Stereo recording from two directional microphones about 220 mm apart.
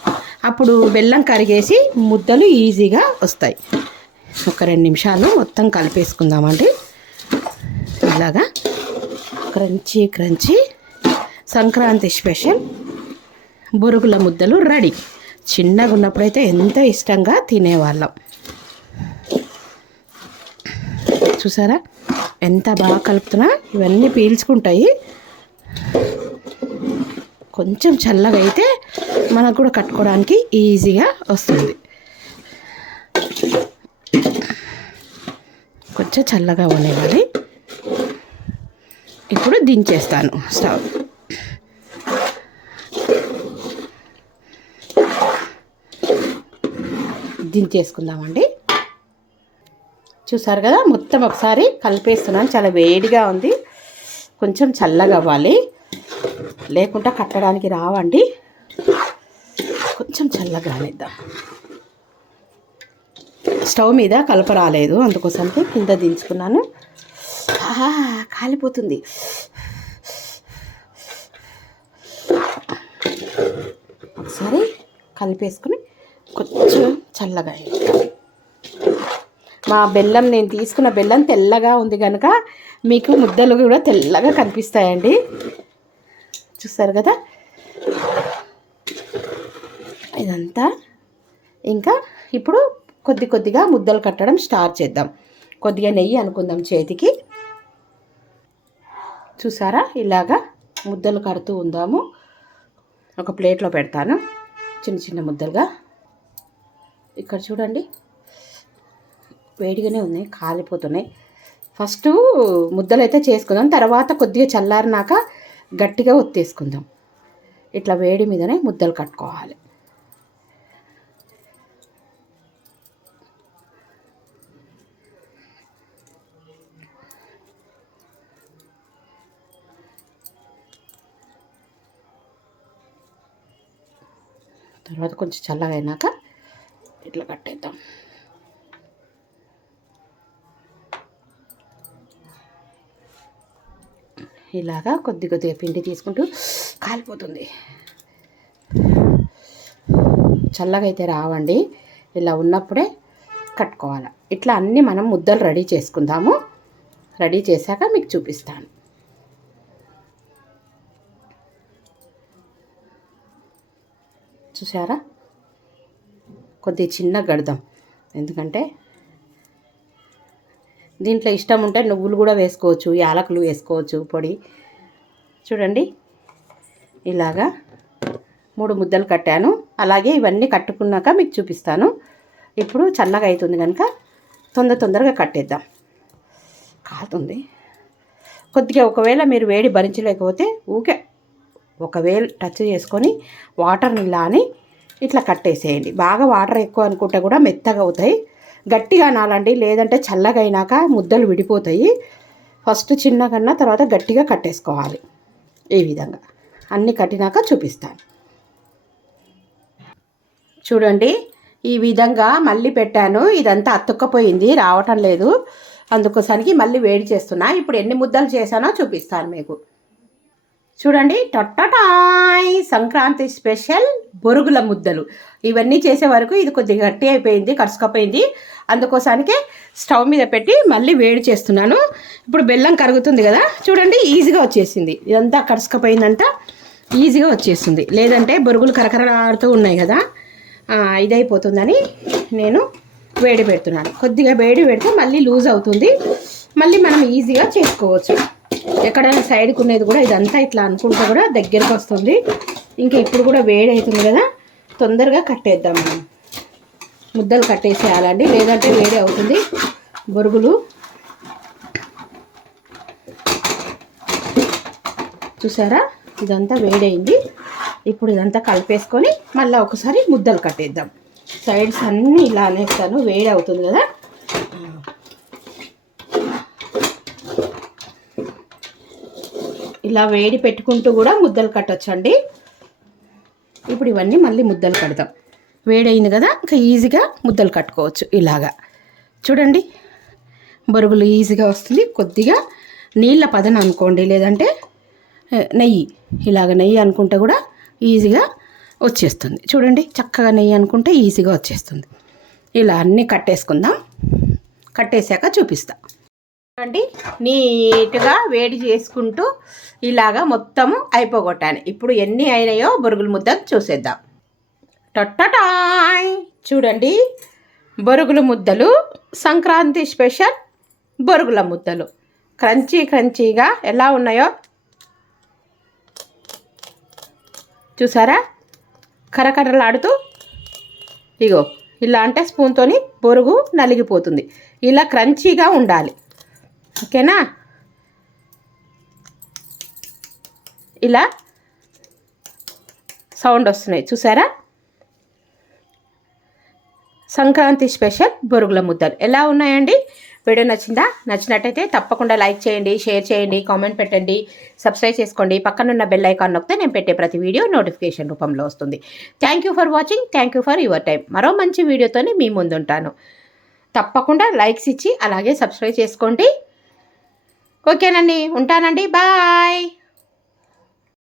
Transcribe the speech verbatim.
అప్పుడు బెల్లం కరిగేసి ముద్దలు ఈజీగా వస్తాయి. ఒక రెండు నిమిషాలు మొత్తం కలిపేసుకుందామండి. ఇలాగా క్రంచీ క్రంచీ సంక్రాంతి స్పెషల్ బొరుగుల ముద్దలు రెడీ. చిన్నగా ఉన్నప్పుడైతే ఎంతో ఇష్టంగా తినేవాళ్ళం. చూసారా ఎంత బాగా కలుపుతున్నా, ఇవన్నీ పీల్చుకుంటాయి. కొంచెం చల్లగా అయితే మనకు కూడా కట్టుకోవడానికి ఈజీగా వస్తుంది. కొంచెం చల్లగా ఉండేవాలి. ఇప్పుడు దించేస్తాను స్టవ్. దించేసుకుందామండి. చూసారు కదా, మొత్తం ఒకసారి కలిపేస్తున్నాను. చాలా వేడిగా ఉంది, కొంచెం చల్లగా అవ్వాలి, లేకుంటే కట్టడానికి రావండి. కొంచెం చల్లగా అనేద్దాం. స్టవ్ మీద కలప రాలేదు, అందుకోసంకి కింద దించుకున్నాను. కాలిపోతుంది. ఒకసారి కలిపేసుకుని కొంచెం చల్లగా అయింది. మా బెల్లం, నేను తీసుకున్న బెల్లం తెల్లగా ఉంది కనుక మీకు ముద్దలు కూడా తెల్లగా కనిపిస్తాయండి. చూస్తారు కదా, ఇదంతా. ఇంకా ఇప్పుడు కొద్ది కొద్దిగా ముద్దలు కట్టడం స్టార్ట్ చేద్దాం. కొద్దిగా నెయ్యి అనుకుందాం చేతికి. చూసారా, ఇలాగా ముద్దలు కడుతూ ఉందాము. ఒక ప్లేట్లో పెడతాను చిన్న చిన్న ముద్దలుగా. ఇక్కడ చూడండి, వేడిగానే ఉన్నాయి, కాలిపోతున్నాయి. ఫస్ట్ ముద్దలు అయితే చేసుకుందాం, తర్వాత కొద్దిగా చల్లారినాక గట్టిగా ఒత్తేసుకుందాం. ఇట్లా వేడి మీదనే ముద్దలు కట్టుకోవాలి. తర్వాత కొంచెం చల్లగా అయినాక ఇట్లా కట్టేద్దాం. ఇలాగా కొద్ది కొద్దిగా పిండి తీసుకుంటూ, కాలిపోతుంది. చల్లగా అయితే రావండి, ఇలా ఉన్నప్పుడే కట్టుకోవాలి. ఇట్లా అన్నీ మనం ముద్దలు రెడీ చేసుకుందాము. రెడీ చేశాక మీకు చూపిస్తాను. చూసారా, కొద్దిగా చిన్నగా కడదాం, ఎందుకంటే దీంట్లో ఇష్టం ఉంటే నువ్వులు కూడా వేసుకోవచ్చు, యాలకులు వేసుకోవచ్చు పొడి. చూడండి, ఇలాగా మూడు ముద్దలు కట్టాను. అలాగే ఇవన్నీ కట్టుకున్నాక మీకు చూపిస్తాను. ఇప్పుడు చల్లగా అవుతుంది కనుక తొందర తొందరగా కట్టేద్దాం. కాలుతుంది కొద్దిగా. ఒకవేళ మీరు వేడి భరించలేకపోతే ఊకే ఒక వేలు టచ్ చేసుకొని వాటర్ని ఇలా అని ఇట్లా కట్టేసేయండి. బాగా వాటర్ ఎక్కువ అనుకుంటే కూడా మెత్తగా అవుతాయి. గట్టిగా అనాలండి, లేదంటే చల్లగా అయినాక ముద్దలు విడిపోతాయి. ఫస్ట్ చిన్నగా తర్వాత గట్టిగా కట్టేసుకోవాలి. ఈ విధంగా అన్నీ కట్టినాక చూపిస్తాను చూడండి. ఈ విధంగా మళ్ళీ పెట్టాను. ఇదంతా అతుక్కపోయింది, రావటం లేదు. అందుకోసానికి మళ్ళీ వేడి చేస్తున్నా. ఇప్పుడు ఎన్ని ముద్దలు చేశానో చూపిస్తాను మీకు. చూడండి, టొట్టటాయ్ సంక్రాంతి స్పెషల్ బొరుగుల ముద్దలు. ఇవన్నీ చేసే వరకు ఇది కొద్దిగా గట్టి అయిపోయింది, కరుసుకపోయింది. అందుకోసానికే స్టవ్ మీద పెట్టి మళ్ళీ వేడి చేస్తున్నాను. ఇప్పుడు బెల్లం కరుగుతుంది కదా, చూడండి ఈజీగా వచ్చేసింది. ఇదంతా కరుసుకపోయిందంట, ఈజీగా వచ్చేసింది. లేదంటే బొరుగులు కరకరలాడుతూ ఉన్నాయి కదా, ఇదైపోతుందని నేను వేడి పెడుతున్నాను. కొద్దిగా వేడి పెడితే మళ్ళీ లూజ్ అవుతుంది, మళ్ళీ మనం ఈజీగా చేసుకోవచ్చు. ఎక్కడైనా సైడ్కి ఉన్నది కూడా ఇదంతా ఇట్లా అనుకుంటే కూడా దగ్గరకు వస్తుంది. ఇంకా ఇప్పుడు కూడా వేడి అవుతుంది కదా, తొందరగా కట్టేద్దాం. మనం ముద్దలు కట్టేసేయాలండి, లేదంటే వేడి అవుతుంది బొరుగులు. చూసారా, ఇదంతా వేడైంది. ఇప్పుడు ఇదంతా కలిపేసుకొని మళ్ళీ ఒకసారి ముద్దలు కట్టేద్దాం. సైడ్స్ అన్నీ ఇలా అనేస్తాను, వేడి అవుతుంది కదా. ఇలా వేడి పెట్టుకుంటూ కూడా ముద్దలు కట్టొచ్చండి. ఇప్పుడు ఇవన్నీ మళ్ళీ ముద్దలు కడతాం. వేడైంది కదా, ఇంకా ఈజీగా ముద్దలు కట్టుకోవచ్చు. ఇలాగా చూడండి, బొరుగులు ఈజీగా వస్తుంది. కొద్దిగా నీళ్ళ పదన అనుకోండి, లేదంటే నెయ్యి, ఇలాగ నెయ్యి అనుకుంటే కూడా ఈజీగా వచ్చేస్తుంది. చూడండి, చక్కగా నెయ్యి అనుకుంటే ఈజీగా వచ్చేస్తుంది. ఇలా అన్నీ కట్టేసుకుందాం. కట్టేశాక చూపిస్తా చూడండి. నీట్గా వేడి చేసుకుంటూ ఇలాగా మొత్తము అయిపోగొట్టాను. ఇప్పుడు ఎన్ని అయినాయో బొరుగుల ముద్ద చూసేద్దాం. టొట్టటాయ్ చూడండి, బొరుగుల ముద్దలు, సంక్రాంతి స్పెషల్ బొరుగుల ముద్దలు. క్రంచీ క్రంచీగా ఎలా ఉన్నాయో చూసారా, కరకరలాడుతూ. ఇగో ఇలా అంటే స్పూన్తోని బొరుగు నలిగిపోతుంది. ఇలా క్రంచీగా ఉండాలి, ఓకేనా. ఇలా సౌండ్ వస్తున్నాయి చూసారా. సంక్రాంతి స్పెషల్ బొరుగుల ముద్దలు ఎలా ఉన్నాయండి? వీడియో నచ్చిందా? నచ్చినట్టయితే తప్పకుండా లైక్ చేయండి, షేర్ చేయండి, కామెంట్ పెట్టండి, సబ్స్క్రైబ్ చేసుకోండి. పక్కనున్న బెల్ ఐకాన్ నొక్కితే నేను పెట్టే ప్రతి వీడియో నోటిఫికేషన్ రూపంలో వస్తుంది. Thank you for watching. Thank you for your time. మరో మంచి వీడియోతోనే మీ ముందుంటాను. తప్పకుండా లైక్స్ ఇచ్చి అలాగే సబ్స్క్రైబ్ చేసుకోండి. ఓకేనండి, ఉంటానండి, బాయ్.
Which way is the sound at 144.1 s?
5° right (ahead or behind).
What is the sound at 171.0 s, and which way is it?
A woman's voice, 15° right (ahead or behind).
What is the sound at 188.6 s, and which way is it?
Speech, centre (ahead or behind).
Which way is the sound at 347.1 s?
10° right (ahead or behind).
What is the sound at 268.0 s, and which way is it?
Speech, 40° right (ahead or behind).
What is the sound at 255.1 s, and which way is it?
Speech, 40° right (ahead or behind).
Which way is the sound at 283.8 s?
40° right (ahead or behind).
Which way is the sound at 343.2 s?
10° right (ahead or behind).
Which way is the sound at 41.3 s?
45° right (ahead or behind).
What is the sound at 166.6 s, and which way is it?
A woman's voice, 15° right (ahead or behind).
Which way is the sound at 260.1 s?
35° right (ahead or behind).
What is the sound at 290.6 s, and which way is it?
A woman's voice, 50° right (ahead or behind).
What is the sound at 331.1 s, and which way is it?
Speech, 10° right (ahead or behind).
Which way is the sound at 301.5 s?
50° right (ahead or behind).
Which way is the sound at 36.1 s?
50° right (ahead or behind).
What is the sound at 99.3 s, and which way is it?
Speech, 15° right (ahead or behind).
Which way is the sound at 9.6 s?
25° right (ahead or behind).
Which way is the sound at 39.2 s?
50° right (ahead or behind).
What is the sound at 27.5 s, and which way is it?
Speech, 35° right (ahead or behind).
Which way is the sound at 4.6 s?
50° right (ahead or behind).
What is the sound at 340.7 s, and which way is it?
Speech, 5° right (ahead or behind).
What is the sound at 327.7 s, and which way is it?
Speech, 10° right (ahead or behind).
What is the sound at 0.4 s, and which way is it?
Speech, 50° right (ahead or behind).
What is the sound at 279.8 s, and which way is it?
A woman's voice, 30° right (ahead or behind).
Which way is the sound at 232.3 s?
40° right (ahead or behind).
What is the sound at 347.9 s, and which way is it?
Speech, 10° right (ahead or behind).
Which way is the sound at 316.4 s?
30° left (ahead or behind).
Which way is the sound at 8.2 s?
45° right (ahead or behind).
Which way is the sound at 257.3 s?
40° right (ahead or behind).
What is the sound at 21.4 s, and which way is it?
Speech, 50° right (ahead or behind).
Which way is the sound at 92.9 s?
10° right (ahead or behind).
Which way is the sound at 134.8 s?
20° right (ahead or behind).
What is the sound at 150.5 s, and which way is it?
A woman's voice, 20° right (ahead or behind).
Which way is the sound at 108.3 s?
20° right (ahead or behind).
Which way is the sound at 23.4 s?
40° right (ahead or behind).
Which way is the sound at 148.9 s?
20° right (ahead or behind).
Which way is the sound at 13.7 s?
50° right (ahead or behind).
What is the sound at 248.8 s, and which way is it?
Speech, 40° right (ahead or behind).